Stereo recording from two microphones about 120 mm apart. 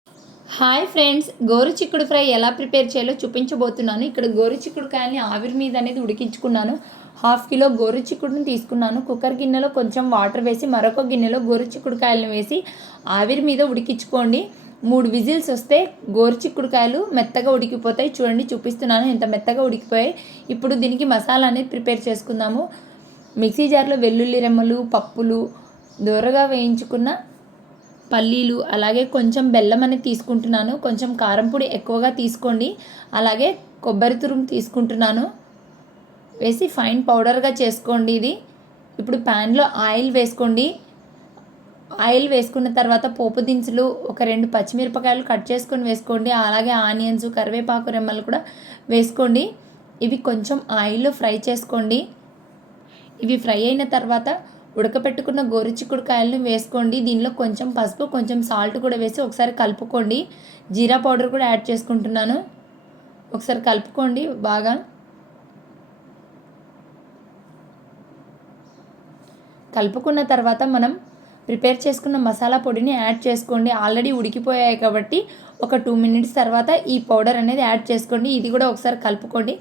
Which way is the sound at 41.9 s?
30° right (ahead or behind).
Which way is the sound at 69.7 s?
25° right (ahead or behind).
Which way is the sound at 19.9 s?
25° right (ahead or behind).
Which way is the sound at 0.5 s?
40° right (ahead or behind).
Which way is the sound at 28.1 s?
45° right (ahead or behind).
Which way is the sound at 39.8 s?
30° right (ahead or behind).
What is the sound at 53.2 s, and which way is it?
A woman's voice, 35° right (ahead or behind).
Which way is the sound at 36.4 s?
30° right (ahead or behind).